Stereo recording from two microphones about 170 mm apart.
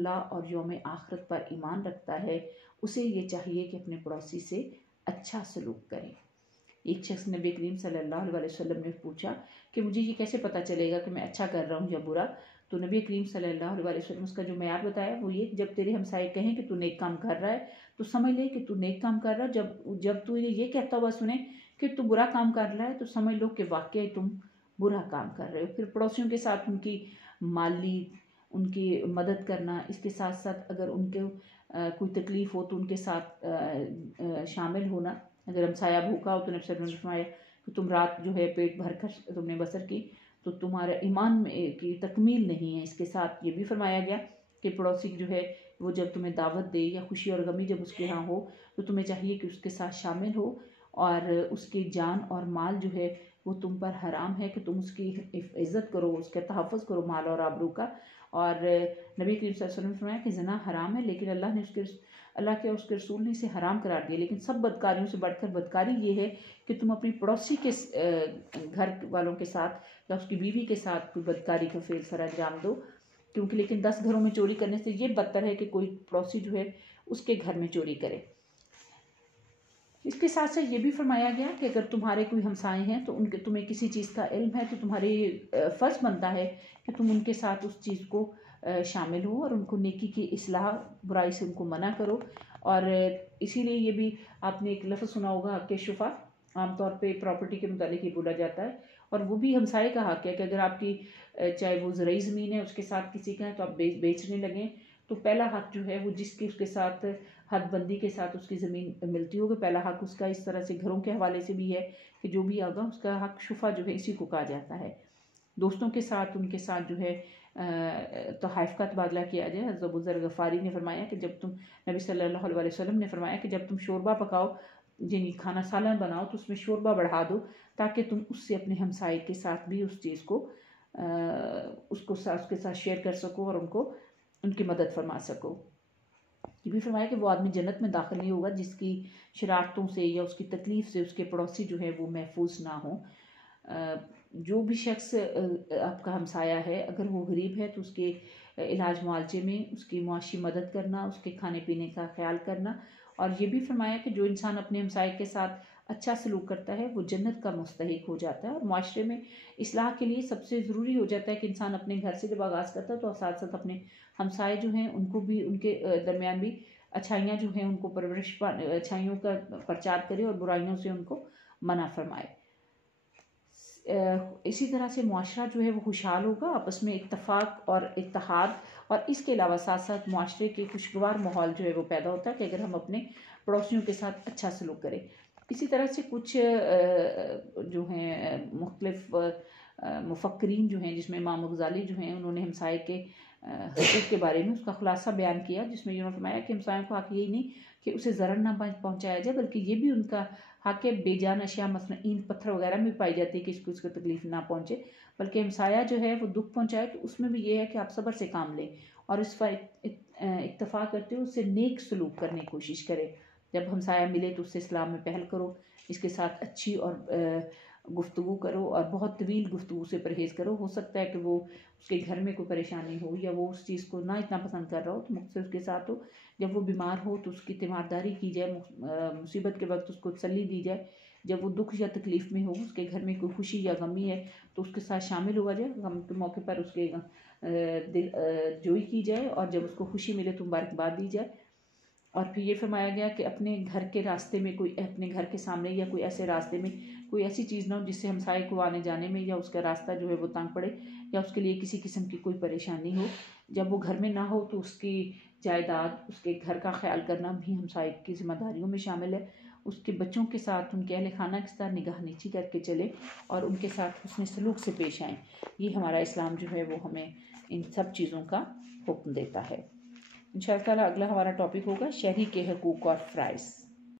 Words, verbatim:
अल्लाह और यौम आखिरत पर ईमान रखता है उसे ये चाहिए कि अपने पड़ोसी से अच्छा सलूक करे। एक शख्स नबी करीम सल्लल्लाहु अलैहि वसल्लम ने पूछा कि मुझे ये कैसे पता चलेगा कि मैं अच्छा कर रहा हूँ या बुरा। तो नबी करीम सल्लल्लाहु अलैहि वसल्लम उसका जो मैयार बताया वो ये, जब तेरे हमसाये कहें कि तू नेक काम कर रहा है तो समझ ले कि तू नेक काम कर रहा है। जब जब तू ये कहता हुआ सुने कि तू बुरा काम कर रहा है तो समझ लो कि वाकई तुम बुरा काम कर रहे हो। फिर पड़ोसियों के साथ उनकी माली उनकी मदद करना, इसके साथ साथ अगर उनको कोई तकलीफ़ हो तो उनके साथ आ, आ, शामिल होना। अगर हमसाया भूखा हो तो नबी सल्लल्लाहु अलैहि वसल्लम ने फरमाया कि तुम रात जो है पेट भर कर तुमने बसर की तो तुम्हारा ईमान में की तकमील नहीं है। इसके साथ ये भी फरमाया गया कि पड़ोसी जो है वो जब तुम्हें दावत दे या खुशी और गमी जब उसके यहाँ हो तो तुम्हें चाहिए कि उसके साथ शामिल हो और उसकी जान और माल जो है वो तुम पर हराम है कि तुम उसकी इज़्ज़त करो, उसका तहफ़्फ़ुज़ करो माल और आबरू का। और नबी करीम सल्लल्लाहु अलैहि वसल्लम ने फरमाया कि ज़िना हराम है लेकिन अल्लाह ने उसके अल्लाह के उसके रसूल ने इसे हराम करार दिया। लेकिन सब बदकारियों से बढ़कर बदकारी ये है कि तुम अपनी पड़ोसी के घर वालों के साथ या उसकी बीवी के साथ कोई बदकारी का फेल सर अंजाम दो, क्योंकि लेकिन दस घरों में चोरी करने से ये बदतर है कि कोई पड़ोसी जो है उसके घर में चोरी करे। इसके साथ साथ ये भी फरमाया गया कि अगर तुम्हारे कोई हमसाए हैं तो उनके तुम्हें किसी चीज़ का इल्म है तो तुम्हारे फ़र्ज़ बनता है कि तुम उनके साथ उस चीज़ को शामिल हो और उनको नेकी की इस्लाह बुराई से उनको मना करो। और इसीलिए ये भी आपने एक लफ्ज़ सुना होगा हक़ शुफ़ा, आमतौर पे प्रॉपर्टी के मुतालिक ही बोला जाता है और वो भी हमसाए का हक़ है कि अगर आपकी चाहे वो ज़रूरी ज़मीन है उसके साथ किसी का है तो आप बेच बेचने लगें तो पहला हक़ जो है वो जिसकी उसके साथ हदबंदी के साथ उसकी ज़मीन मिलती होगी पहला हक़ उसका। इस तरह से घरों के हवाले से भी है कि जो भी आगा उसका हक़ शुफ़ा जो है इसी को कहा जाता है। दोस्तों के साथ उनके साथ जो है तोहफ़ का तबादला किया जाए। हज़रत अबू ज़र गफ़ारी ने फरमाया कि जब तुम नबी सल्लल्लाहु अलैहि वसल्लम ने फरमाया कि जब तुम शोरबा पकाओ यानी खाना सालन बनाओ तो उसमें शोरबा बढ़ा दो ताकि तुम उससे अपने हमसाए के साथ भी उस चीज़ को आ, उसको साथ उसके साथ शेयर कर सको और उनको उनकी मदद फरमा सको। ये भी फरमाया कि वो आदमी जन्नत में दाखिल नहीं होगा जिसकी शरारतों से या उसकी तकलीफ़ से उसके पड़ोसी जो है वो महफूज ना हो। जो भी शख्स आपका हमसाया है अगर वो गरीब है तो उसके इलाज मुआलजे में उसकी मुआशी मदद करना, उसके खाने पीने का ख्याल करना। और ये भी फरमाया कि जो इंसान अपने हमसाए के साथ अच्छा सलूक करता है वो जन्नत का मुस्तहिक हो जाता है। और माशरे में इस्लाह के लिए सबसे ज़रूरी हो जाता है कि इंसान अपने घर से जब आगाज़ करता है तो साथ साथ अपने हमसाए जो हैं उनको भी उनके दरमियान भी अच्छाइयाँ जो हैं उनको परवरिश अच्छाइयों का प्रचार करे और बुराइयों से उनको मना फरमाए। इसी तरह से मुआशरा जो है वो खुशहाल होगा, आपस में इत्तफाक और इत्तेहाद और इसके अलावा साथ साथ मुआशरे के खुशगवार माहौल जो है वो पैदा होता है कि अगर हम अपने पड़ोसियों के साथ अच्छा सलूक करें। इसी तरह से कुछ जो हैं मुख्तलिफ मुफक्रीन जो हैं जिसमें इमाम गज़ाली जो हैं उन्होंने हमसाए के हक़ूक़ के बारे में उसका खुलासा बयान किया, जिसमें उन्होंने फरमाया कि हमसायों को हक़ यही नहीं कि उसे ज़रर ना पहुँचाया जाए बल्कि ये भी उनका हक़ है बेजान अशिया मसलन ईंट पत्थर वगैरह में पाई जाती है कि इसको उसको तकलीफ़ ना पहुँचे, बल्कि हमसाया जो है वो दुख पहुँचाए तो उसमें भी ये है कि आप सब्र से काम लें और इस पर इत्तफा करते हुए उससे नेक सलूक करने की कोशिश करें। जब हमसाया मिले तो उससे इस्लाम में पहल करो, इसके साथ अच्छी और गुफ्तगू करो और बहुत तवील गुफ्तगू से परहेज़ करो। हो सकता है कि वो उसके घर में कोई परेशानी हो या वो उस चीज़ को ना इतना पसंद कर रहा हो तो मुख्तलिफ उसके साथ हो। जब वो बीमार हो तो उसकी तीमारदारी की जाए, मुसीबत के वक्त उसको तसल्ली दी जाए। जब वो दुख या तकलीफ़ में हो, उसके घर में कोई खुशी या गमी है तो उसके साथ शामिल हुआ जाए, गम के मौके पर उसके दिल जोई की जाए और जब उसको खुशी मिले तो मुबारकबाद दी जाए। और फिर ये फरमाया गया कि अपने घर के रास्ते में कोई अपने घर के सामने या कोई ऐसे रास्ते में कोई ऐसी चीज़ ना हो जिससे हमसाए को आने जाने में या उसका रास्ता जो है वो तंग पड़े या उसके लिए किसी किस्म की कोई परेशानी हो। जब वो घर में ना हो तो उसकी जायदाद, उसके घर का ख्याल करना भी हमसाए की जिम्मेदारियों में शामिल है। उसके बच्चों के साथ, उनके अहले खाना के साथ निगाह नीची करके चले और उनके साथ हुस्न सलूक से पेश आएँ। ये हमारा इस्लाम जो है वो हमें इन सब चीज़ों का हुक्म देता है। इंशाअल्लाह ताला अगला हमारा टॉपिक होगा शहरी के हकूक़ और फ़राइज़।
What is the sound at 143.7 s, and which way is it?
Speech, 25° left (ahead or behind).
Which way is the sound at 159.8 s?
25° left (ahead or behind).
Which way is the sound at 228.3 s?
25° left (ahead or behind).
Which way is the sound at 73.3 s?
25° left (ahead or behind).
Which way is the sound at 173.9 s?
25° left (ahead or behind).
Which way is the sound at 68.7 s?
25° left (ahead or behind).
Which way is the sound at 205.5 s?
25° left (ahead or behind).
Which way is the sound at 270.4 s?
30° left (ahead or behind).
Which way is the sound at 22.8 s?
25° left (ahead or behind).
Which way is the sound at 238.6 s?
20° left (ahead or behind).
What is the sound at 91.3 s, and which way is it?
Speech, 25° left (ahead or behind).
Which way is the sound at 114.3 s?
25° left (ahead or behind).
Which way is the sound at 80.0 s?
20° left (ahead or behind).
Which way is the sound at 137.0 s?
25° left (ahead or behind).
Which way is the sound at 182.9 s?
25° left (ahead or behind).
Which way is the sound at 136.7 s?
20° left (ahead or behind).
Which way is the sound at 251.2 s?
25° left (ahead or behind).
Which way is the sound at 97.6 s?
10° left (ahead or behind).